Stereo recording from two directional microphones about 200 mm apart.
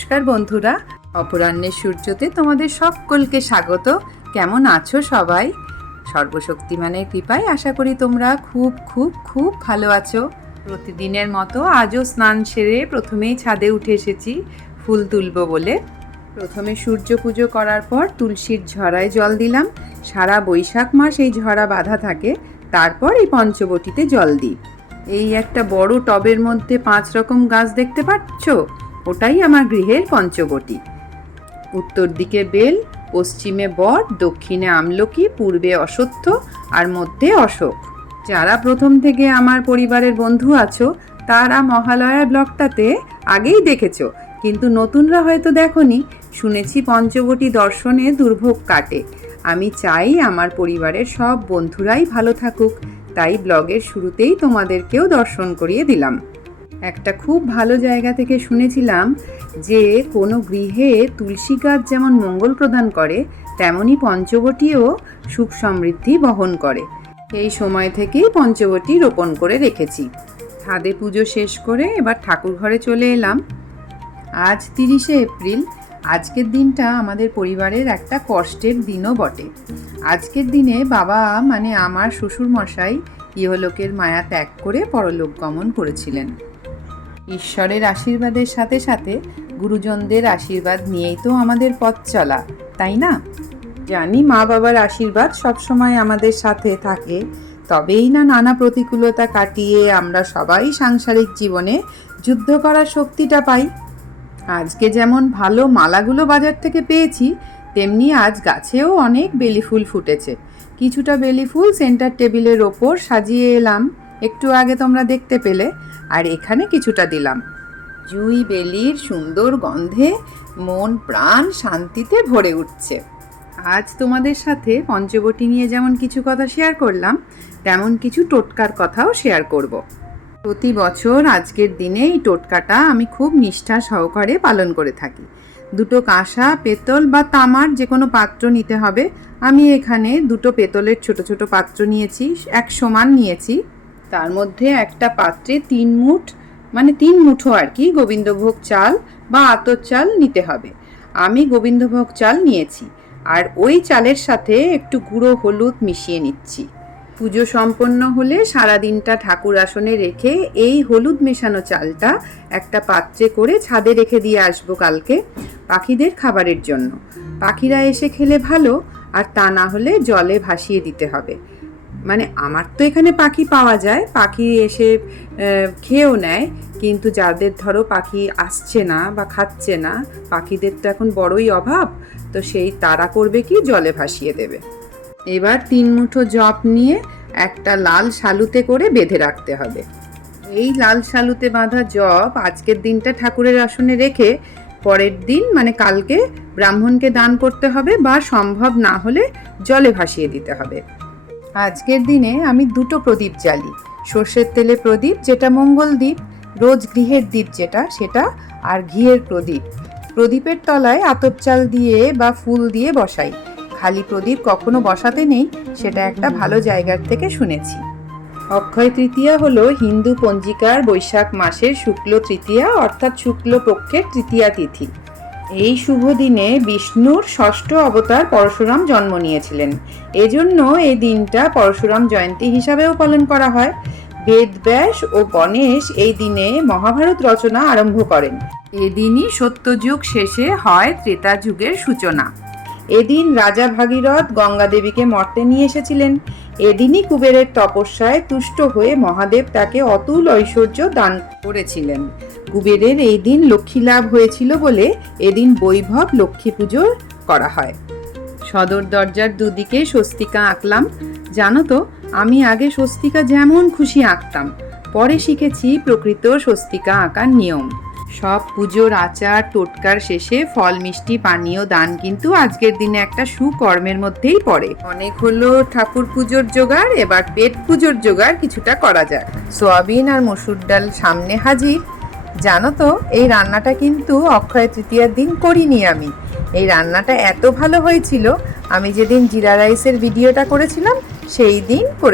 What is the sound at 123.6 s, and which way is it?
Speech, 10° left (ahead or behind).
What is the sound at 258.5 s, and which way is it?
Speech, 5° left (ahead or behind).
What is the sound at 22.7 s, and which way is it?
Speech, 10° left (ahead or behind).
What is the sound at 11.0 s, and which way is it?
A woman's voice, 5° left (ahead or behind).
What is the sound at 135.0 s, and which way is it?
A woman's voice, 15° left (ahead or behind).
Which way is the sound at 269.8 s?
5° left (ahead or behind).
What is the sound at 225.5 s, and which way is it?
Speech, 15° left (ahead or behind).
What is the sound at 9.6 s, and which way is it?
Speech, 20° left (ahead or behind).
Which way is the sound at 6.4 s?
20° left (ahead or behind).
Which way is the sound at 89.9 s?
15° left (ahead or behind).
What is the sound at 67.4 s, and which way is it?
A woman's voice, 10° left (ahead or behind).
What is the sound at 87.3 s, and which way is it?
A woman's voice, 20° left (ahead or behind).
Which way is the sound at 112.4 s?
15° left (ahead or behind).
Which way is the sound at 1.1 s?
25° left (ahead or behind).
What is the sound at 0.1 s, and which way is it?
Speech, 10° left (ahead or behind).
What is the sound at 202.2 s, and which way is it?
Speech, 15° left (ahead or behind).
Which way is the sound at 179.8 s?
15° left (ahead or behind).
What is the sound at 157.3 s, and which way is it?
A woman's voice, 10° left (ahead or behind).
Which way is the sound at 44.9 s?
10° left (ahead or behind).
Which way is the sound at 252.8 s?
20° left (ahead or behind).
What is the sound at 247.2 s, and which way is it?
Speech, 15° left (ahead or behind).